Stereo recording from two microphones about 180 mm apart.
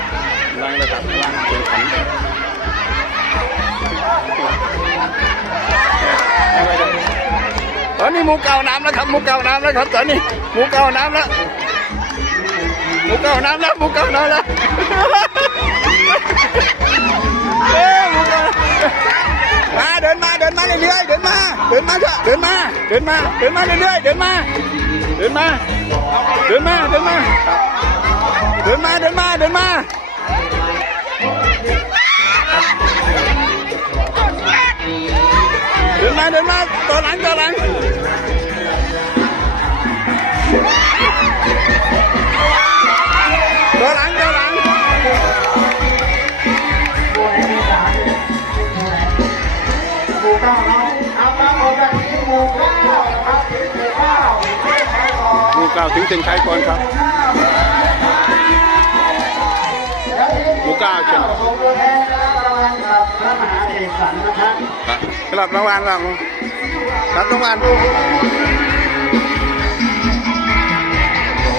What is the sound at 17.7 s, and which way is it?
Run, 10° right (ahead or behind).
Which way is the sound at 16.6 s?
55° right (ahead or behind).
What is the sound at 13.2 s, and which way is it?
Speech, 10° right (ahead or behind).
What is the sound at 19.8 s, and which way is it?
Speech, 15° right (ahead or behind).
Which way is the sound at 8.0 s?
10° right (ahead or behind).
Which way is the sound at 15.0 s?
10° right (ahead or behind).